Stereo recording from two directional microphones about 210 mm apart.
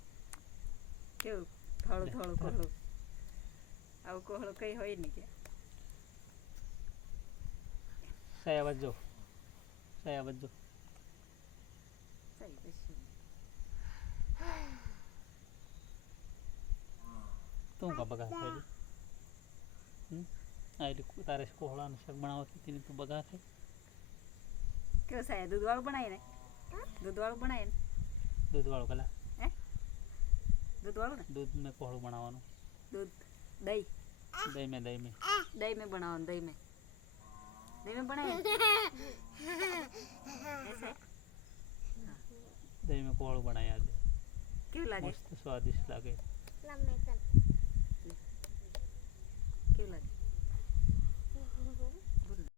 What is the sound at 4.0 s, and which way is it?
Speech, 5° left (ahead or behind).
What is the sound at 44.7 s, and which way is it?
Speech, 10° left (ahead or behind).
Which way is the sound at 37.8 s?
15° left (ahead or behind).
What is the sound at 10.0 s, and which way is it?
Speech, 5° right (ahead or behind).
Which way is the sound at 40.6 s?
15° right (ahead or behind).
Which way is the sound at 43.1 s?
5° right (ahead or behind).